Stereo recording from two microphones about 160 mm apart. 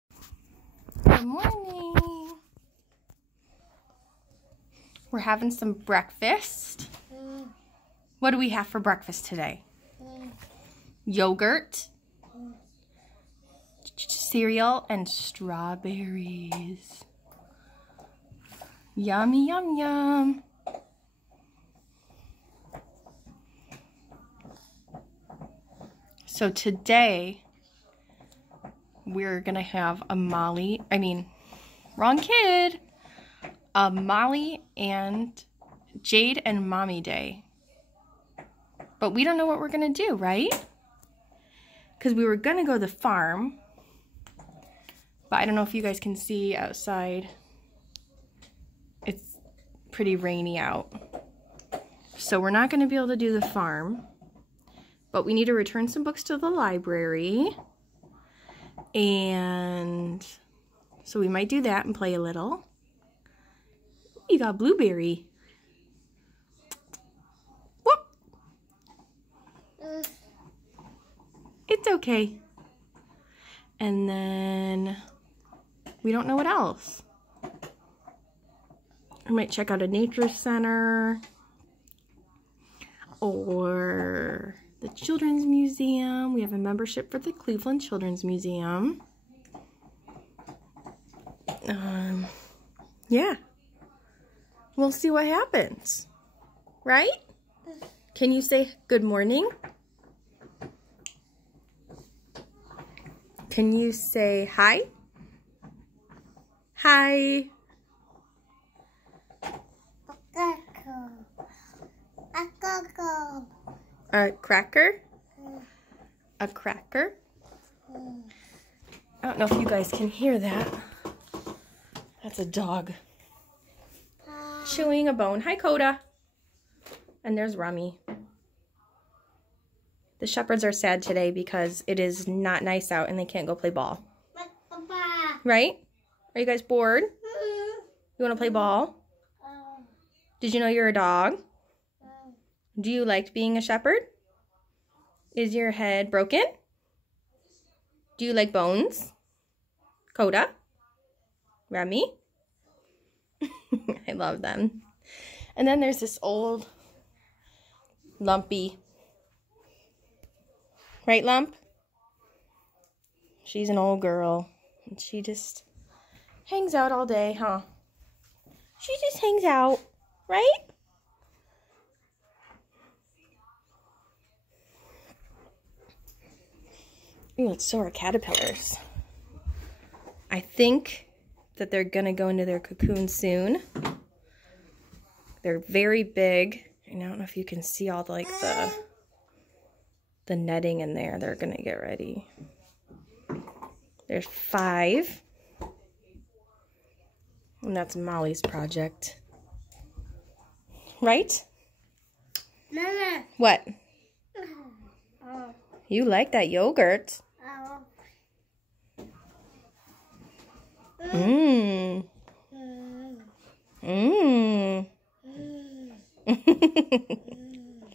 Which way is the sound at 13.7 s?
10° left (ahead or behind).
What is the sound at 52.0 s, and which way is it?
Speech, centre (ahead or behind).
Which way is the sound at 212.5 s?
10° left (ahead or behind).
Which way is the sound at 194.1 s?
Centre (ahead or behind).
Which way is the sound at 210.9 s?
10° left (ahead or behind).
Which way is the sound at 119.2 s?
5° right (ahead or behind).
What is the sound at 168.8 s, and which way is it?
A woman's voice, 5° left (ahead or behind).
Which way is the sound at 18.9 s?
5° left (ahead or behind).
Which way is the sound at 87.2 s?
5° right (ahead or behind).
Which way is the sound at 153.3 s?
Centre (ahead or behind).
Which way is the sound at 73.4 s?
Centre (ahead or behind).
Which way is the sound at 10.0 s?
Centre (ahead or behind).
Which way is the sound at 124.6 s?
Centre (ahead or behind).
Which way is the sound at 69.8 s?
Centre (ahead or behind).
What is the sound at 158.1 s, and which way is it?
A woman's voice, centre (ahead or behind).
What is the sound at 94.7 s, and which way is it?
A woman's voice, 20° left (ahead or behind).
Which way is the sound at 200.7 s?
10° left (ahead or behind).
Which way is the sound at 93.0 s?
15° left (ahead or behind).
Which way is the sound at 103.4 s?
20° left (ahead or behind).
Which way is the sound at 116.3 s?
Centre (ahead or behind).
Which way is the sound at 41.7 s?
Centre (ahead or behind).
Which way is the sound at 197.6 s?
Centre (ahead or behind).